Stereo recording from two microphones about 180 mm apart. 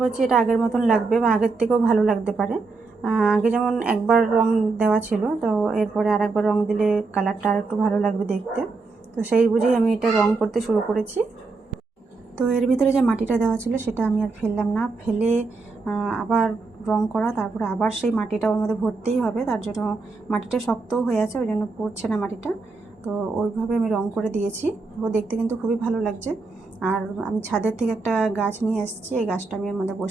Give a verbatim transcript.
হচ্ছে এটা আগের মতন লাগবে বা আগের থেকেও ভালো লাগতে পারে। আগে যেমন একবার রং দেওয়া ছিল, তো এরপরে আর একবার রং দিলে কালারটা আর একটু ভালো লাগবে দেখতে। তো সেই বুঝেই আমি এটা রং করতে শুরু করেছি। তো এর ভিতরে যে মাটিটা দেওয়া ছিল সেটা আমি আর ফেললাম না, ফেলে আবার রং করা, তারপরে আবার সেই মাটিটা ওর মধ্যে ভরতেই হবে। তার জন্য মাটিটা শক্তও হয়ে আছে, ওই জন্য পড়ছে না মাটিটা। তো ওইভাবে আমি রং করে দিয়েছি। ও দেখতে কিন্তু খুবই ভালো লাগছে। আর আমি ছাদের থেকে একটা গাছ নিয়ে এসেছি, এই গাছটা আমি এর মধ্যে বসে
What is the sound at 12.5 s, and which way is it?
A woman's voice, 5° right (ahead or behind).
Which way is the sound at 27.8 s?
Centre (ahead or behind).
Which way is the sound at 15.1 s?
5° right (ahead or behind).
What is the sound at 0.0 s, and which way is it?
Speech, centre (ahead or behind).